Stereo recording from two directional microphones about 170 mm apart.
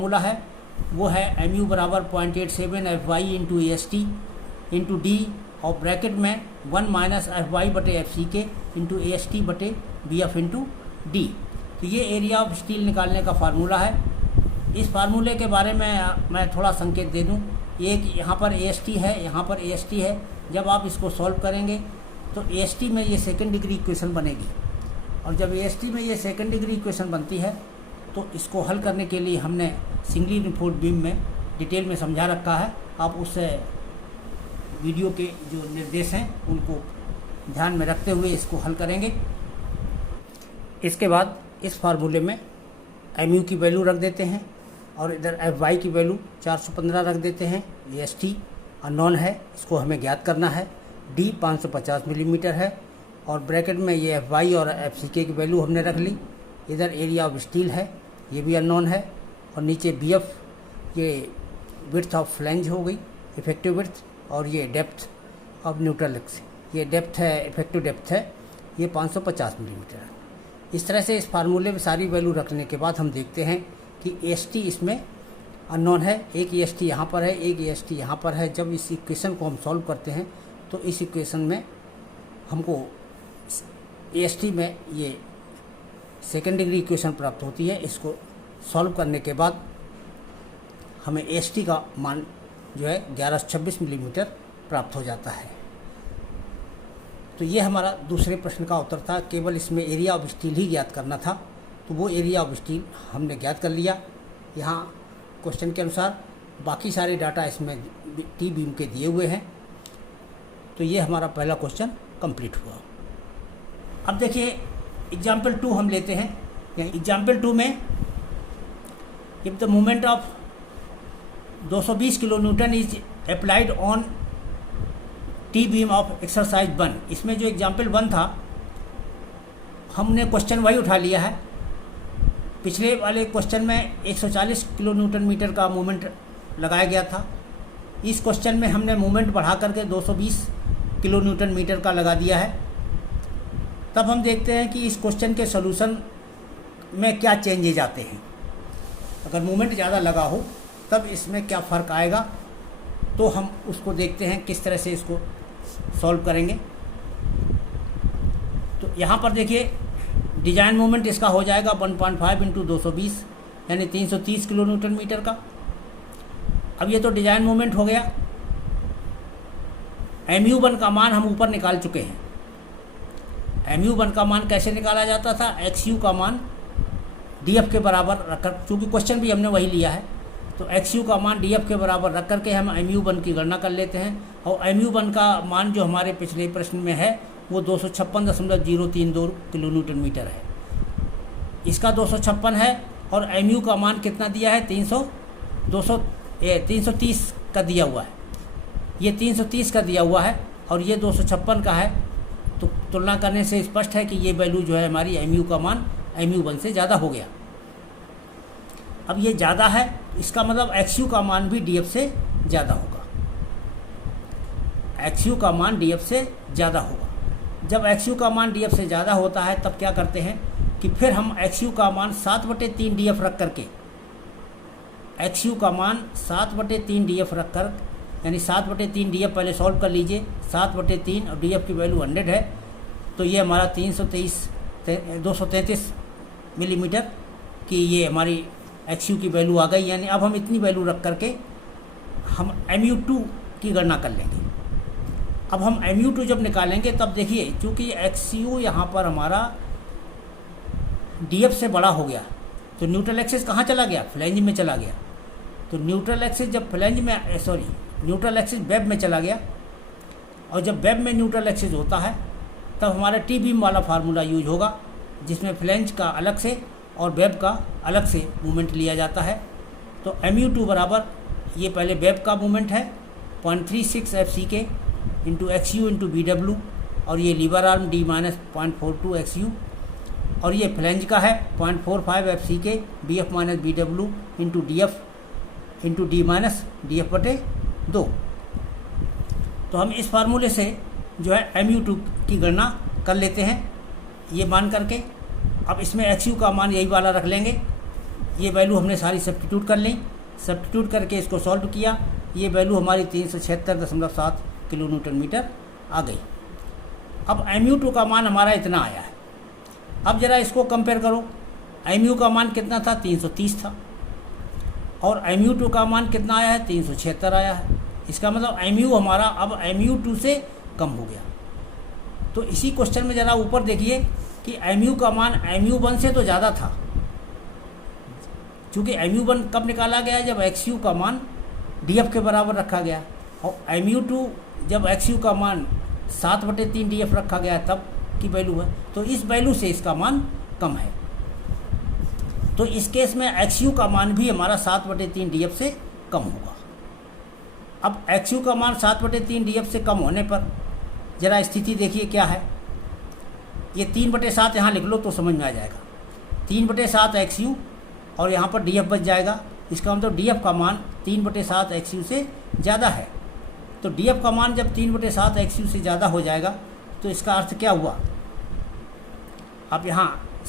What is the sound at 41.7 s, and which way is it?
Speech, 25° left (ahead or behind).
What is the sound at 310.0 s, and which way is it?
Speech, 30° left (ahead or behind).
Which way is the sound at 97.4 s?
30° left (ahead or behind).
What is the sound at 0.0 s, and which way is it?
Speech, 25° left (ahead or behind).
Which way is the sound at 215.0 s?
25° left (ahead or behind).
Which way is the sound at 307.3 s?
30° left (ahead or behind).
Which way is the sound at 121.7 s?
35° left (ahead or behind).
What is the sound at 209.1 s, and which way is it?
A man's voice, 25° left (ahead or behind).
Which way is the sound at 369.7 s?
25° left (ahead or behind).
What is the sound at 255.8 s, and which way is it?
Speech, 30° left (ahead or behind).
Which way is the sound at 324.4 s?
30° left (ahead or behind).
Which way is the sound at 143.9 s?
30° left (ahead or behind).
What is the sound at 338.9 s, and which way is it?
A man's voice, 30° left (ahead or behind).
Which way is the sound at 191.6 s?
35° left (ahead or behind).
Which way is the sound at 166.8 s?
30° left (ahead or behind).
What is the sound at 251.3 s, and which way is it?
Speech, 30° left (ahead or behind).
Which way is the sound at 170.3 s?
35° left (ahead or behind).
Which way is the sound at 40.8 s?
10° left (ahead or behind).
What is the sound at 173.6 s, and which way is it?
A man's voice, 35° left (ahead or behind).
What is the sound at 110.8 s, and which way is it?
Speech, 30° left (ahead or behind).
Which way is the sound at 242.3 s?
35° left (ahead or behind).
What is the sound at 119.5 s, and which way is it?
A man's voice, 35° left (ahead or behind).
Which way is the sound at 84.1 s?
25° left (ahead or behind).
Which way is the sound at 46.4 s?
25° left (ahead or behind).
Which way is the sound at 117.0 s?
40° left (ahead or behind).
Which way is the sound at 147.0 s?
25° left (ahead or behind).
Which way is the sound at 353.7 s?
30° left (ahead or behind).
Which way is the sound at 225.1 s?
30° left (ahead or behind).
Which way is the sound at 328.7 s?
30° left (ahead or behind).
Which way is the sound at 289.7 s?
35° left (ahead or behind).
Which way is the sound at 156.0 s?
35° left (ahead or behind).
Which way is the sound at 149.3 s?
30° left (ahead or behind).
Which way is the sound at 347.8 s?
30° left (ahead or behind).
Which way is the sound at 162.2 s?
30° left (ahead or behind).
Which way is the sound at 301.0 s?
35° left (ahead or behind).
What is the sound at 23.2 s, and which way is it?
Speech, 20° left (ahead or behind).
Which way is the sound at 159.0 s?
40° left (ahead or behind).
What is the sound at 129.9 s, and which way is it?
A man's voice, 30° left (ahead or behind).